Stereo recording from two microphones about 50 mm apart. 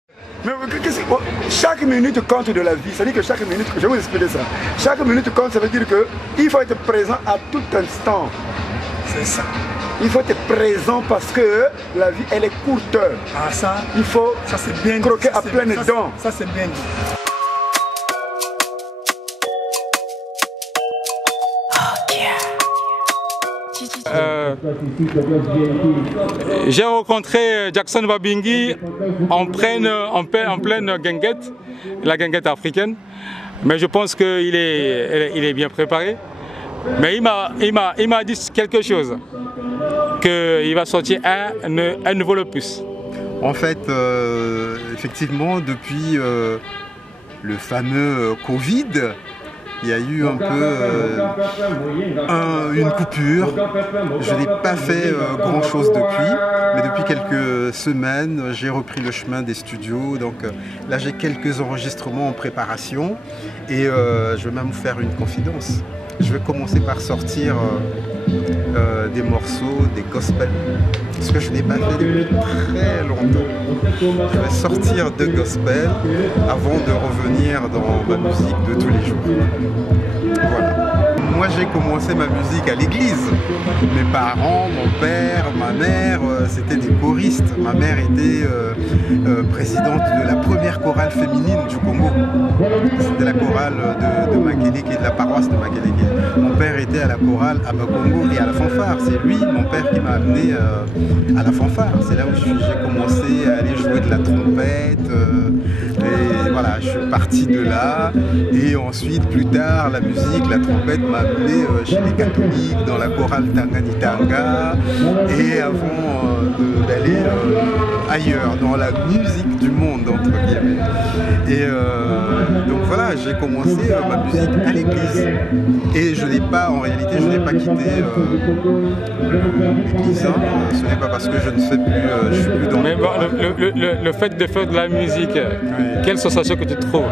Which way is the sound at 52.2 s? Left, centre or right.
Centre.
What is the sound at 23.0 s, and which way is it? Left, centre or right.
Music, centre.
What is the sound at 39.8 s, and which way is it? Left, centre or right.
Music, left.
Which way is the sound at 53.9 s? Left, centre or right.
Left.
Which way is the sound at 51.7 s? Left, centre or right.
Left.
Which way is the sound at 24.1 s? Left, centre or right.
Centre.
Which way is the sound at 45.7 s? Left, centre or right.
Centre.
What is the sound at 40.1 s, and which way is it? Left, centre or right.
Speech, centre.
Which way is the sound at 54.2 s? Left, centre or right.
Centre.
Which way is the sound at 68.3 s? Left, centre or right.
Centre.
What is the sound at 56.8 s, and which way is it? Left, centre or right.
A man's voice, centre.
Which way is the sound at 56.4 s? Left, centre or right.
Centre.